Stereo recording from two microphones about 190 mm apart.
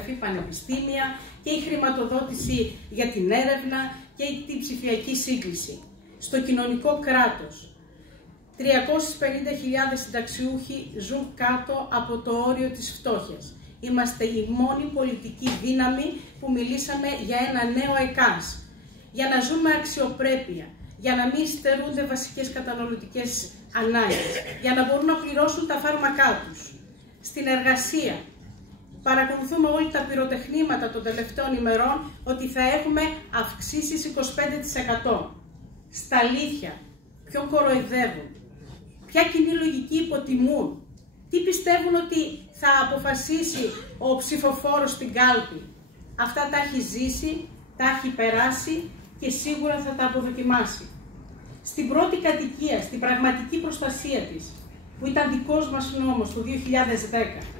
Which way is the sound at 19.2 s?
50° left (ahead or behind).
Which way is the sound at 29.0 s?
55° left (ahead or behind).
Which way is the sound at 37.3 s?
55° left (ahead or behind).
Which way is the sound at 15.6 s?
50° left (ahead or behind).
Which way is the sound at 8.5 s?
50° left (ahead or behind).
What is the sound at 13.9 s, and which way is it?
A woman's voice, 55° left (ahead or behind).